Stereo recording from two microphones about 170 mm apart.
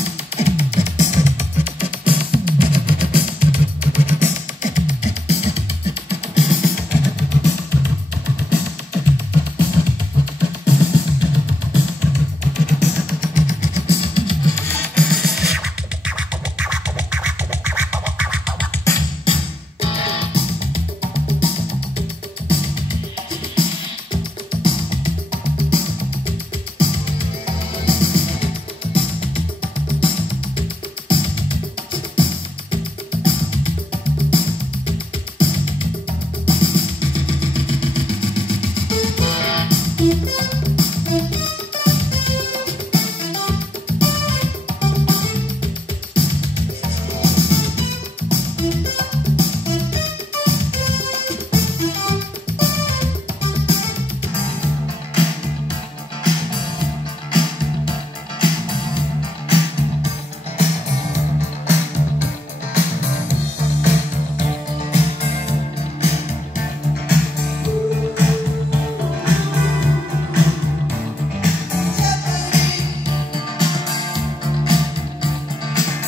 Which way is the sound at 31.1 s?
30° left (ahead or behind).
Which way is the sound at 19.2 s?
35° left (ahead or behind).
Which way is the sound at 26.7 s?
30° left (ahead or behind).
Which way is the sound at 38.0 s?
30° left (ahead or behind).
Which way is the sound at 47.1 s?
35° left (ahead or behind).